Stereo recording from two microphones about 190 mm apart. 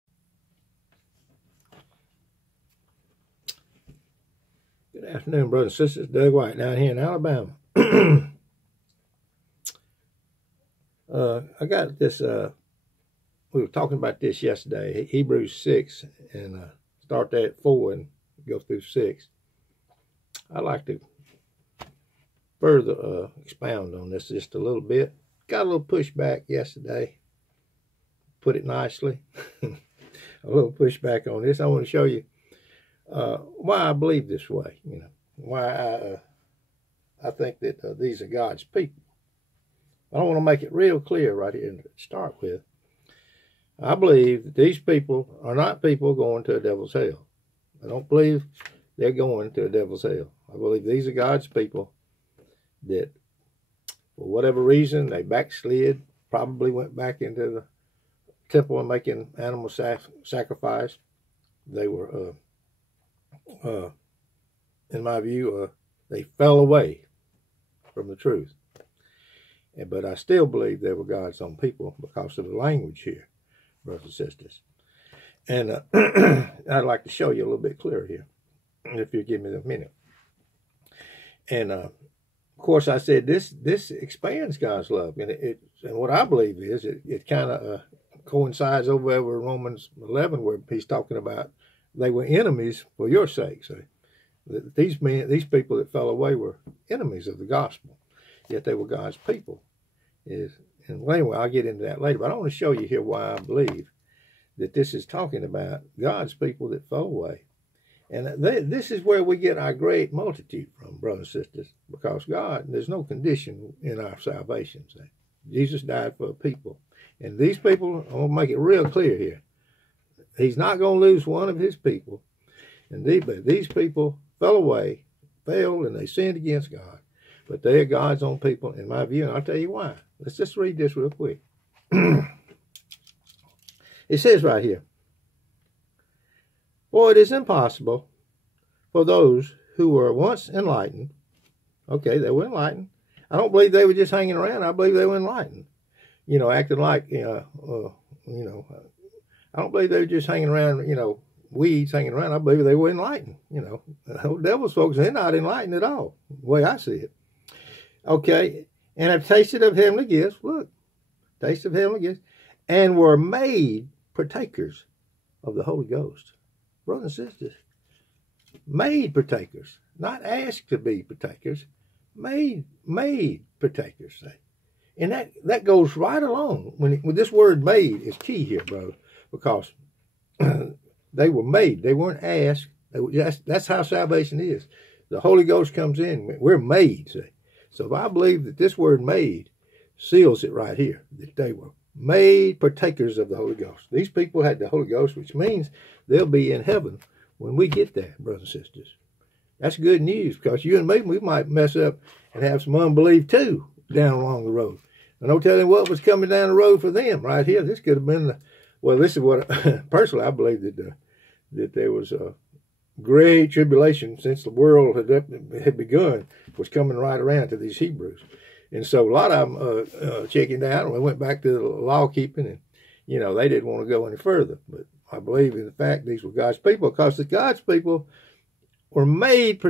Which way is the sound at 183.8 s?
10° right (ahead or behind).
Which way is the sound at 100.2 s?
5° right (ahead or behind).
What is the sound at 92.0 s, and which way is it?
Speech, 10° right (ahead or behind).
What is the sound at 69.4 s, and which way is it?
Speech, 5° right (ahead or behind).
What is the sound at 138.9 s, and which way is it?
Speech, 20° right (ahead or behind).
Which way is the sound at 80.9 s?
10° right (ahead or behind).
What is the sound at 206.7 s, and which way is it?
Speech, 10° right (ahead or behind).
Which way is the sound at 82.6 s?
10° right (ahead or behind).